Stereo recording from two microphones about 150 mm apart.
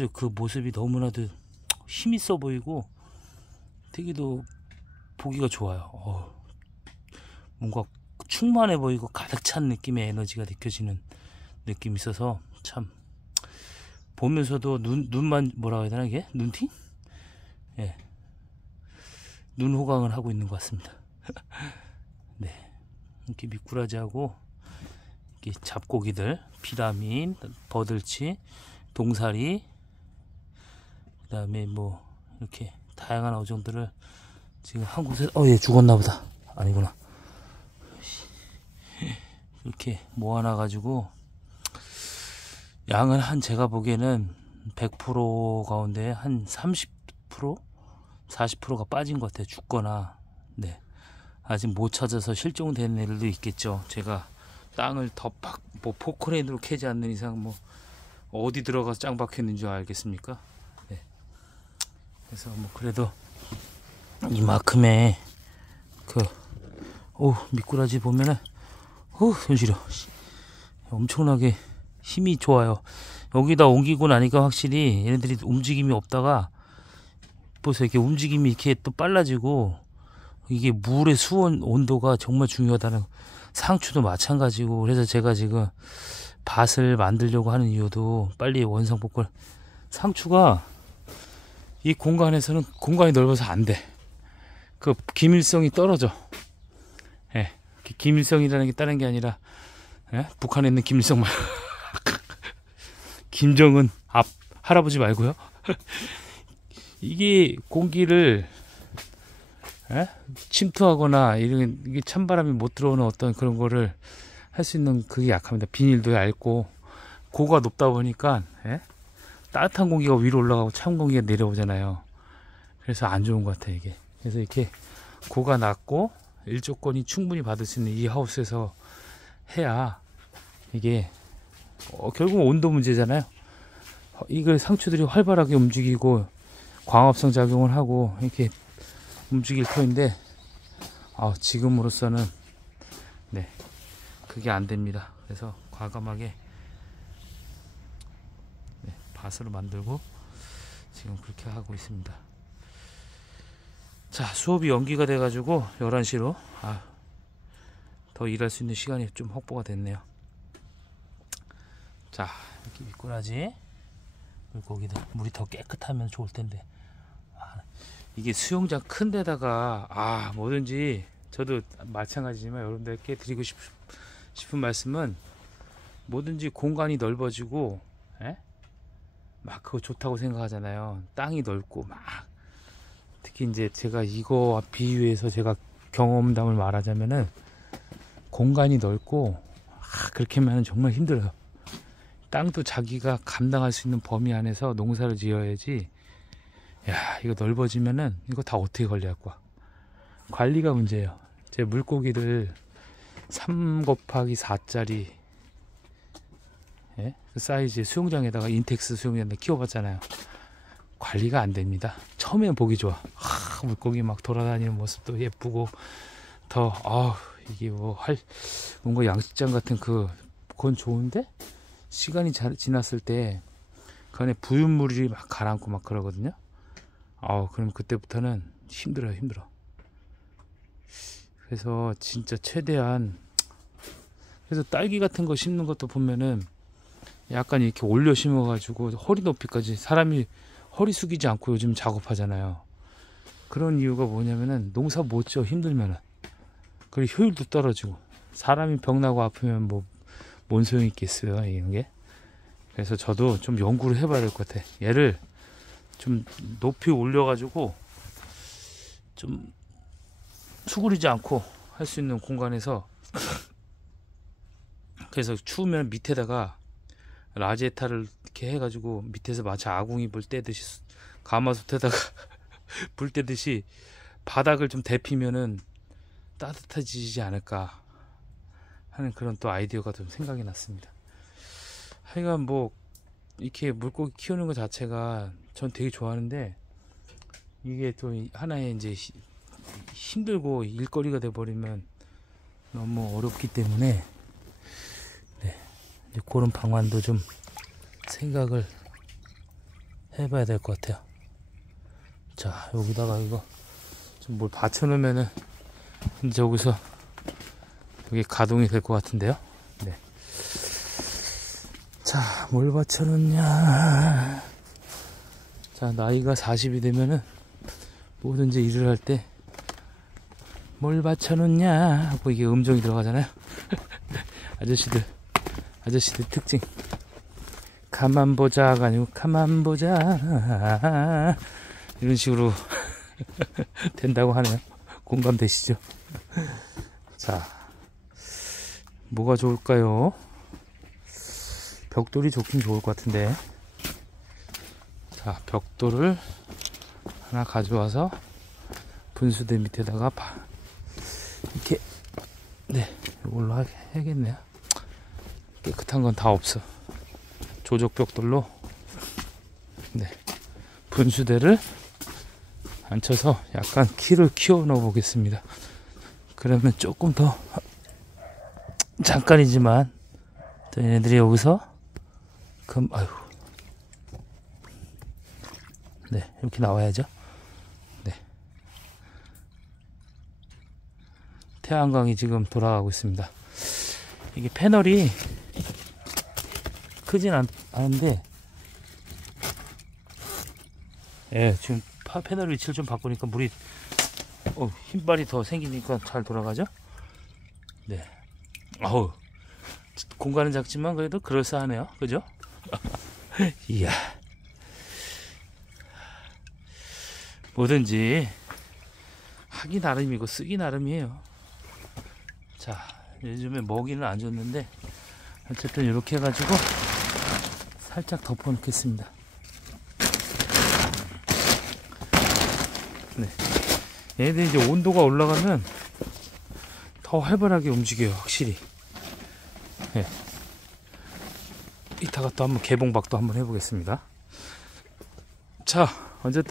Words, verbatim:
그 모습이 너무나도 힘있어 보이고 되게도 보기가 좋아요. 어, 뭔가 충만해 보이고 가득 찬 느낌의 에너지가 느껴지는 느낌이 있어서 참 보면서도 눈, 눈만 뭐라고 해야 되나 이게? 눈팅? 예. 눈 호강을 하고 있는 것 같습니다. 네. 이렇게 미꾸라지하고 이렇게 잡고기들, 피라민, 버들치, 동사리, 그 다음에 뭐 이렇게 다양한 어종들을 지금 한 곳에 어 얘 죽었나 보다. 아니구나. 이렇게 모아놔 가지고 양은 한 제가 보기에는 백 퍼센트 가운데 한 삼십 퍼센트 사십 퍼센트가 빠진 것 같아요. 죽거나. 네. 아직 못 찾아서 실종된 애들도 있겠죠. 제가 땅을 덮박 뭐 포크레인으로 캐지 않는 이상 뭐 어디 들어가서 짱 박혔는 줄 알겠습니까? 네. 그래서 뭐 그래도 이만큼의 그 오 미꾸라지 보면은 오 손 시려 엄청나게 힘이 좋아요. 여기다 옮기고 나니까 확실히 얘네들이 움직임이 없다가 보세요. 이렇게 움직임이 이렇게 또 빨라지고 이게 물의 수온 온도가 정말 중요하다는 상추도 마찬가지고 그래서 제가 지금 밭을 만들려고 하는 이유도 빨리 원상복구. 상추가 이 공간에서는 공간이 넓어서 안 돼. 그 기밀성이 떨어져. 예. 기밀성이라는 게 다른 게 아니라 예? 북한에 있는 김일성 말 김정은 앞 할아버지 말고요. 이게 공기를 예? 침투하거나 이런 이게 찬바람이 못 들어오는 어떤 그런 거를 할 수 있는 그게 약합니다. 비닐도 얇고 고가 높다 보니까 예? 따뜻한 공기가 위로 올라가고 차가운 공기가 내려오잖아요. 그래서 안 좋은 것 같아요 이게. 그래서 이렇게 고가 낮고 일조권이 충분히 받을 수 있는 이 하우스에서 해야 이게 어, 결국 온도 문제잖아요. 이걸 상추들이 활발하게 움직이고 광합성 작용을 하고 이렇게 움직일 터인데 아, 지금으로서는 네 그게 안 됩니다. 그래서 과감하게 네, 밭으로 만들고 지금 그렇게 하고 있습니다. 자, 수업이 연기가 돼 가지고 열한 시로 아, 더 일할 수 있는 시간이 좀 확보가 됐네요. 자, 이렇게 미꾸라지 물고기들 물이 더 깨끗하면 좋을 텐데 아, 이게 수영장 큰 데다가 아 뭐든지 저도 마찬가지지만 여러분들께 드리고 싶, 싶은 말씀은 뭐든지 공간이 넓어지고 에? 막 그거 좋다고 생각하잖아요. 땅이 넓고 막 특히 이제 제가 이거와 비유해서 제가 경험담을 말하자면은 공간이 넓고 아, 그렇게 하면 정말 힘들어요. 땅도 자기가 감당할 수 있는 범위 안에서 농사를 지어야지. 야, 이거 넓어지면은 이거 다 어떻게 관리할 거야? 관리가 문제예요. 제 물고기들 삼 곱하기 사짜리 예? 그 사이즈의 수영장에다가 인텍스 수영장에다 키워봤잖아요. 관리가 안 됩니다. 처음엔 보기 좋아. 하, 물고기 막 돌아다니는 모습도 예쁘고 더 아 이게 뭐 할 뭔가 양식장 같은 그 그건 좋은데 시간이 자, 지났을 때 그 안에 부유물이 막 가라앉고 막 그러거든요. 아 그럼 그때부터는 힘들어요. 힘들어. 그래서 진짜 최대한, 그래서 딸기 같은 거 심는 것도 보면은 약간 이렇게 올려 심어 가지고 허리 높이까지, 사람이 허리 숙이지 않고 요즘 작업하잖아요. 그런 이유가 뭐냐면은 농사 못 지어, 힘들면은. 그리고 효율도 떨어지고, 사람이 병나고 아프면 뭐 뭔 소용이 있겠어요, 이런 게. 그래서 저도 좀 연구를 해봐야 될 것 같아. 얘를 좀 높이 올려 가지고 좀 수그리지 않고 할 수 있는 공간에서, 그래서 추우면 밑에다가 라제타를 이렇게 해가지고 밑에서 마치 아궁이 불 떼듯이, 가마솥에다가 불 떼듯이 바닥을 좀 데피면은 따뜻해지지 않을까 하는 그런 또 아이디어가 좀 생각이 났습니다. 하여간 뭐 이렇게 물고기 키우는 것 자체가 전 되게 좋아하는데, 이게 또 하나의 이제 힘들고 일거리가 돼버리면 너무 어렵기 때문에, 네, 이제 그런 방안도 좀 생각을 해봐야 될 것 같아요. 자, 여기다가 이거 좀 뭘 받쳐놓으면은 이제 여기서 여기 가동이 될 것 같은데요. 네. 자, 뭘 받쳐놓냐. 자, 나이가 사십이 되면은 뭐든지 일을 할 때 뭘 받쳐놓냐 하고 이게 음정이 들어가잖아요. 아저씨들, 아저씨들 특징. 가만 보자가 아니고 가만 보자. 이런 식으로 된다고 하네요. 공감되시죠? 자, 뭐가 좋을까요? 벽돌이 좋긴 좋을 것 같은데. 자, 벽돌을 하나 가져와서 분수대 밑에다가 바, 이렇게, 네, 이걸로 하, 해야겠네요. 깨끗한 건 다 없어. 조적 벽돌로, 네, 분수대를 앉혀서 약간 키를 키워 넣어 보겠습니다. 그러면 조금 더, 잠깐이지만 또 얘네들이 여기서 그럼 아유, 네, 이렇게 나와야죠. 네, 태양광이 지금 돌아가고 있습니다. 이게 패널이 크진 않, 않은데, 예, 지금 파, 패널 위치를 좀 바꾸니까 물이, 어, 흰발이 더 생기니까 잘 돌아가죠? 네. 어우, 공간은 작지만 그래도 그럴싸하네요. 그죠? 이야. 뭐든지 하기 나름이고 쓰기 나름이에요. 자, 요즘에 먹이는 안 줬는데, 어쨌든 이렇게 해가지고 살짝 덮어 놓겠습니다. 네. 얘네들이 이제 온도가 올라가면 더 활발하게 움직여요, 확실히. 네. 이따가 또 한번 개봉박도 한번 해보겠습니다. 자, 어쨌든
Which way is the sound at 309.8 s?
10° right (ahead or behind).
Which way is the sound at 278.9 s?
Centre (ahead or behind).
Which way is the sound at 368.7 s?
5° right (ahead or behind).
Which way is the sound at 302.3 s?
5° right (ahead or behind).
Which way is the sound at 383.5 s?
5° right (ahead or behind).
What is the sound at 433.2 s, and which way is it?
Speech, 15° right (ahead or behind).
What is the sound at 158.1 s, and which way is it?
Speech, 5° left (ahead or behind).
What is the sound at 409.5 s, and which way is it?
Speech, 5° left (ahead or behind).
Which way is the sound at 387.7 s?
30° right (ahead or behind).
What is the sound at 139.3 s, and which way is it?
Speech, 10° left (ahead or behind).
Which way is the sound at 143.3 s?
5° left (ahead or behind).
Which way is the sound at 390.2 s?
40° left (ahead or behind).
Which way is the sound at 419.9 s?
30° left (ahead or behind).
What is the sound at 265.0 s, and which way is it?
Speech, centre (ahead or behind).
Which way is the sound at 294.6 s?
5° right (ahead or behind).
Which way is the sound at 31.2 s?
5° left (ahead or behind).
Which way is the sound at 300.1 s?
Centre (ahead or behind).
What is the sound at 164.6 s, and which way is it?
Speech, centre (ahead or behind).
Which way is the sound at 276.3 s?
Centre (ahead or behind).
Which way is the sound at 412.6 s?
Centre (ahead or behind).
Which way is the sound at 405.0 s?
Centre (ahead or behind).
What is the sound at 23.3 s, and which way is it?
Speech, 5° right (ahead or behind).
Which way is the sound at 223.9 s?
Centre (ahead or behind).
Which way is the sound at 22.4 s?
10° right (ahead or behind).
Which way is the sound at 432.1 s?
5° right (ahead or behind).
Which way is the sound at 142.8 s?
10° left (ahead or behind).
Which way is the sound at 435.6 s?
Centre (ahead or behind).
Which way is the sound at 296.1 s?
10° right (ahead or behind).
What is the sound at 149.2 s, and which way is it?
Speech, centre (ahead or behind).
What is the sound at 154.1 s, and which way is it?
Speech, centre (ahead or behind).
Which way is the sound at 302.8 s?
30° right (ahead or behind).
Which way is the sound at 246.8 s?
5° left (ahead or behind).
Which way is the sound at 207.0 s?
5° left (ahead or behind).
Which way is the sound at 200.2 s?
10° right (ahead or behind).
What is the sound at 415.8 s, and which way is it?
Speech, centre (ahead or behind).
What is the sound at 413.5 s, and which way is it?
Speech, centre (ahead or behind).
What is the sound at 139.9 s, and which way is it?
Speech, 20° left (ahead or behind).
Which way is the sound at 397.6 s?
Centre (ahead or behind).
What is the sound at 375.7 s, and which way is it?
Speech, 5° left (ahead or behind).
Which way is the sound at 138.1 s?
5° right (ahead or behind).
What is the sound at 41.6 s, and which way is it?
Speech, centre (ahead or behind).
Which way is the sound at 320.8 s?
5° right (ahead or behind).